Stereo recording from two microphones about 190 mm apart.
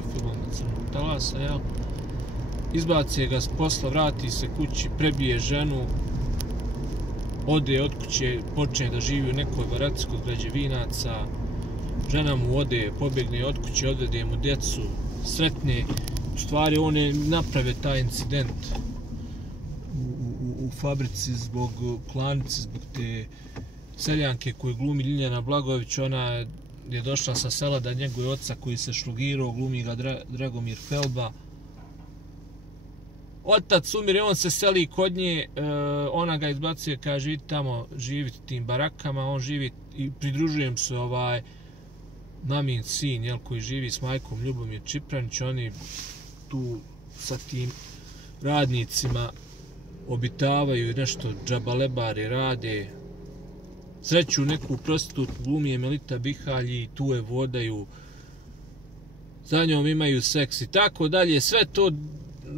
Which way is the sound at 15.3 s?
35° right (ahead or behind).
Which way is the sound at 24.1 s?
35° right (ahead or behind).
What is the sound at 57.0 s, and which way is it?
Speech, 35° right (ahead or behind).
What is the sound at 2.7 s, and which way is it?
Speech, 35° right (ahead or behind).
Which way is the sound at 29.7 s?
45° right (ahead or behind).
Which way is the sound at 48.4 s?
35° right (ahead or behind).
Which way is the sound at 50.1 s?
35° right (ahead or behind).